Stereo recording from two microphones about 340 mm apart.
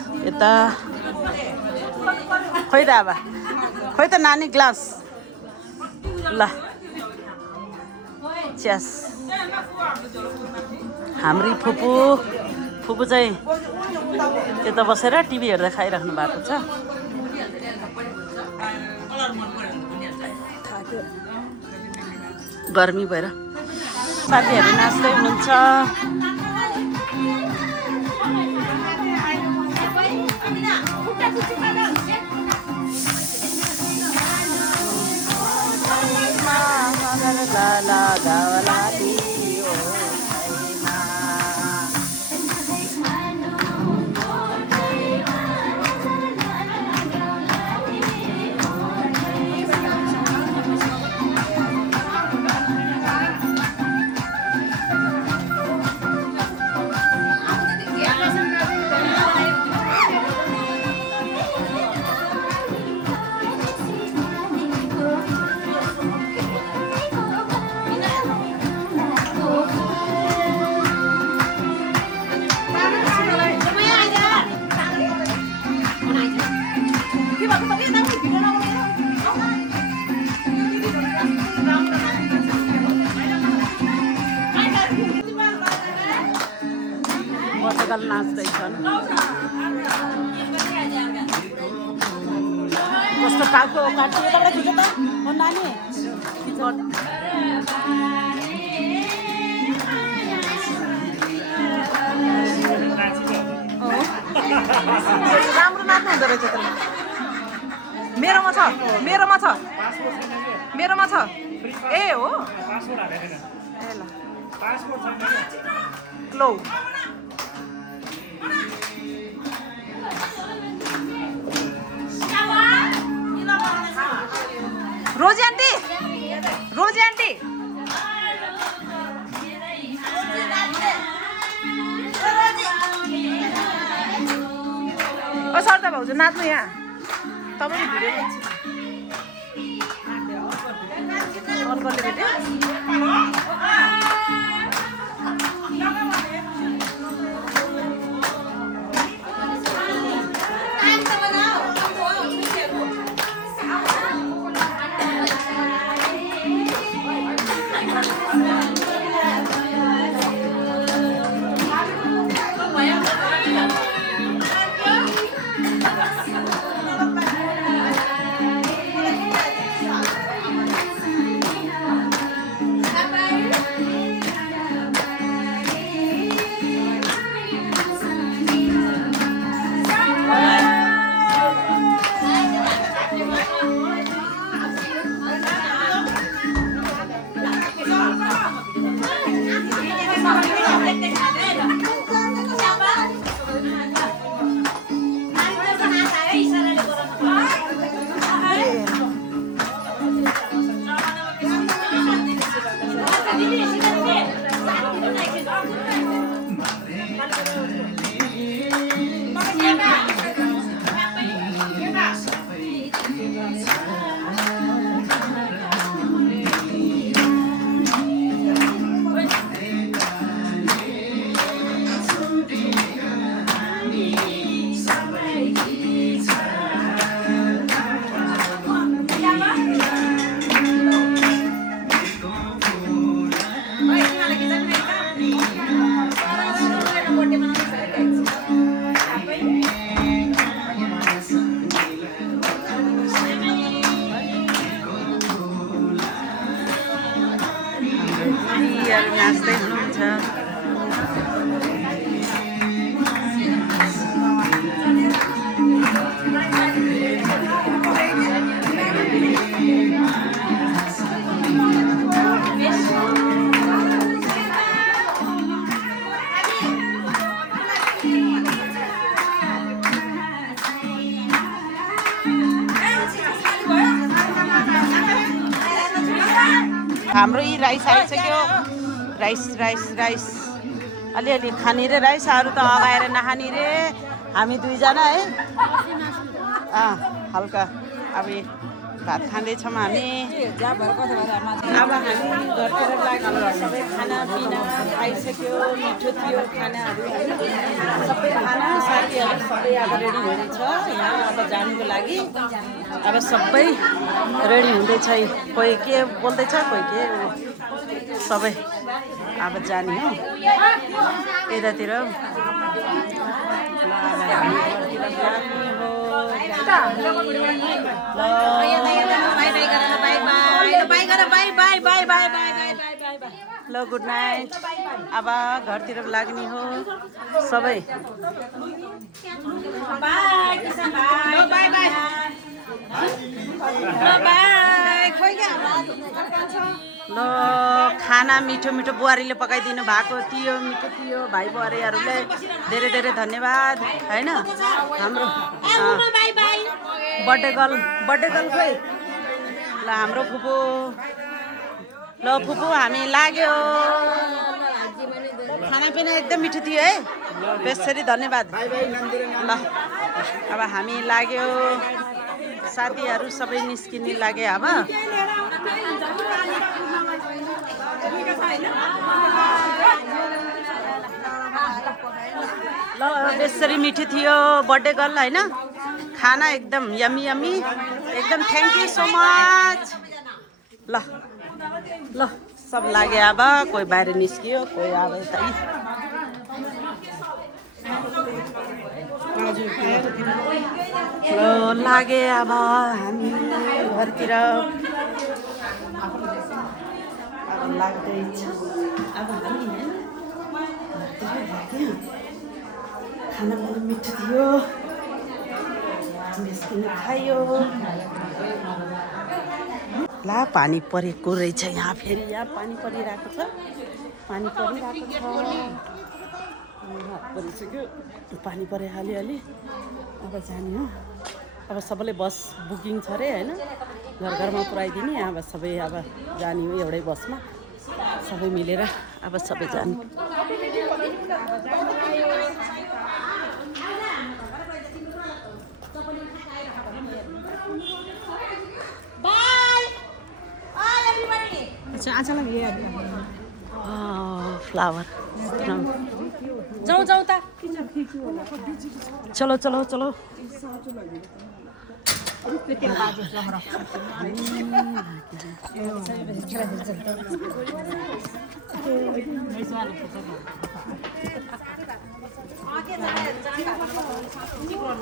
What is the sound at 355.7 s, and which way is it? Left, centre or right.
Speech, centre.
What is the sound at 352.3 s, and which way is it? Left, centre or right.
Speech, centre.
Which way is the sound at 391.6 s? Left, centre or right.
Centre.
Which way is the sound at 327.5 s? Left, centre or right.
Centre.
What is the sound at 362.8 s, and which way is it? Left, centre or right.
Speech, centre.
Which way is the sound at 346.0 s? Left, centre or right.
Centre.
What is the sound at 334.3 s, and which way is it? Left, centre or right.
Speech, right.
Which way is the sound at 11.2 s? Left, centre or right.
Centre.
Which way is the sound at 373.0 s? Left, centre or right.
Centre.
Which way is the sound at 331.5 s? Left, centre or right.
Left.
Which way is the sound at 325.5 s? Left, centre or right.
Centre.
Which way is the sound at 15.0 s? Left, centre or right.
Centre.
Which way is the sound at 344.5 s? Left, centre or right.
Centre.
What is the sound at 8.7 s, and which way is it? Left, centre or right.
A woman's voice, centre.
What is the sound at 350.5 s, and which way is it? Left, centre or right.
Speech, centre.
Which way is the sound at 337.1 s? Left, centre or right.
Centre.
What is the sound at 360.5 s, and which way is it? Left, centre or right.
Speech, centre.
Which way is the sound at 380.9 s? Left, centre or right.
Centre.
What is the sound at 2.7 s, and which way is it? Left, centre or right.
A woman's voice, centre.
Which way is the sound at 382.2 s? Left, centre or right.
Centre.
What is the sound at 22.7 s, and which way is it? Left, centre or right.
A woman's voice, centre.